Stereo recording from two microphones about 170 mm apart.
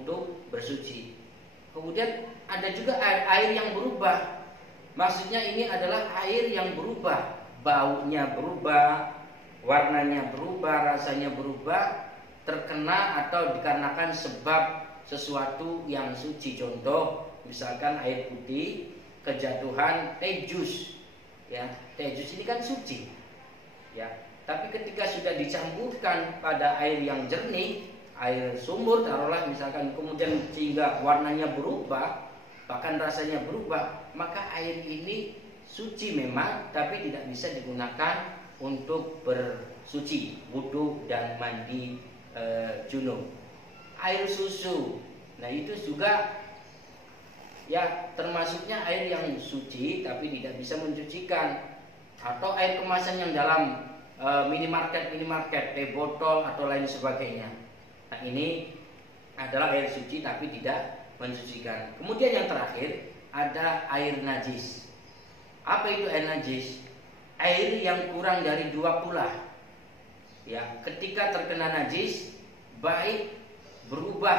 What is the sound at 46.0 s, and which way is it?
A man's voice, 15° right (ahead or behind).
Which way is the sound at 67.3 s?
20° right (ahead or behind).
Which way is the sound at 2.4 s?
20° right (ahead or behind).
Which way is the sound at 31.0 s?
15° right (ahead or behind).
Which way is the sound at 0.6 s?
15° right (ahead or behind).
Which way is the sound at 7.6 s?
15° right (ahead or behind).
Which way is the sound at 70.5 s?
15° right (ahead or behind).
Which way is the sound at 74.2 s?
15° right (ahead or behind).